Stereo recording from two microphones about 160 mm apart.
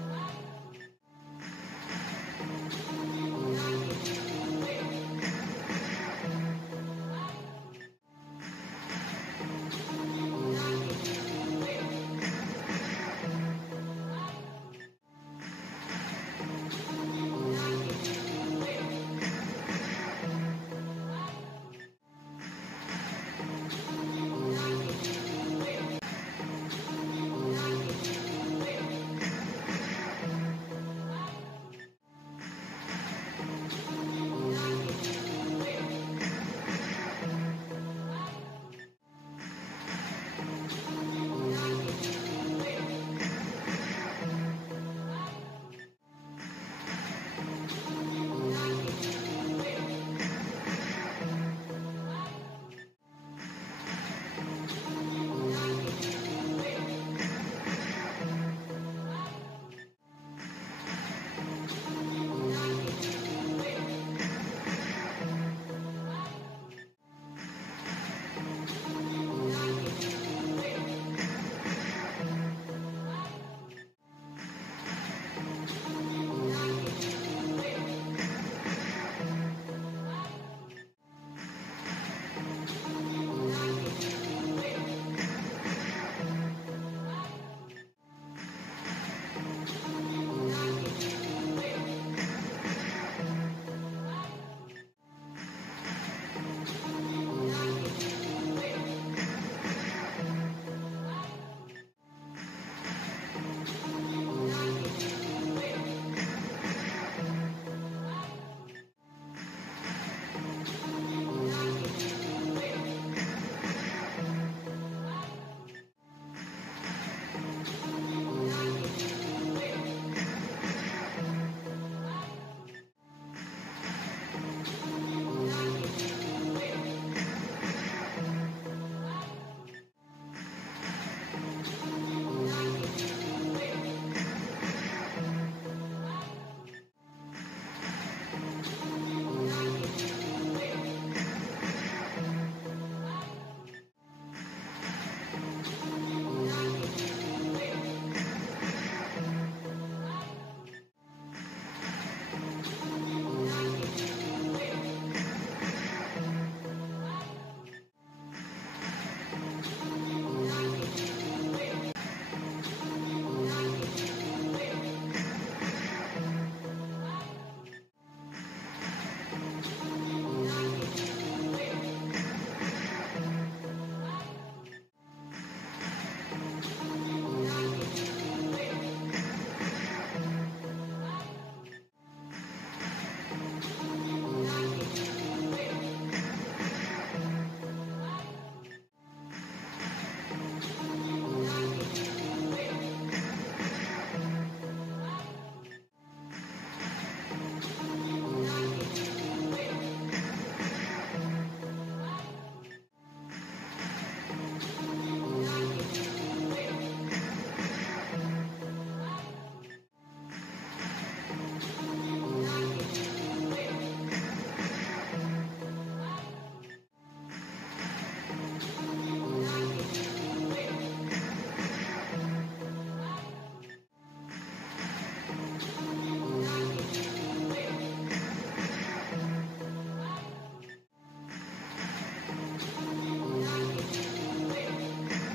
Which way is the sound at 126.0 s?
Centre (ahead or behind).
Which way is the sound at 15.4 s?
Centre (ahead or behind).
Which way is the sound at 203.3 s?
Centre (ahead or behind).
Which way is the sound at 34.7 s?
Centre (ahead or behind).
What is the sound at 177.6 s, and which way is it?
Music, centre (ahead or behind).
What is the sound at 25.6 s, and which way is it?
Music, 20° right (ahead or behind).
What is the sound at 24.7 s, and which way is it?
Music, centre (ahead or behind).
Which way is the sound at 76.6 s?
Centre (ahead or behind).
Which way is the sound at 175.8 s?
Centre (ahead or behind).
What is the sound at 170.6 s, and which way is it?
Music, centre (ahead or behind).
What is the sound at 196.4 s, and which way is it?
Music, centre (ahead or behind).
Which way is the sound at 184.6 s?
Centre (ahead or behind).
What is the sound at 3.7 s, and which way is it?
Music, centre (ahead or behind).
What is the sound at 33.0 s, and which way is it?
Music, centre (ahead or behind).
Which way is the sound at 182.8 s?
Centre (ahead or behind).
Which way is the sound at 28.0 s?
Centre (ahead or behind).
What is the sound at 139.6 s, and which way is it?
Music, centre (ahead or behind).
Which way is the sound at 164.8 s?
Centre (ahead or behind).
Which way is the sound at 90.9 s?
Centre (ahead or behind).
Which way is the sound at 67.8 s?
Centre (ahead or behind).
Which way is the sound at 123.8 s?
Centre (ahead or behind).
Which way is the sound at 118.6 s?
Centre (ahead or behind).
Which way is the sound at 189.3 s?
Centre (ahead or behind).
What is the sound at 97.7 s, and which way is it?
Music, centre (ahead or behind).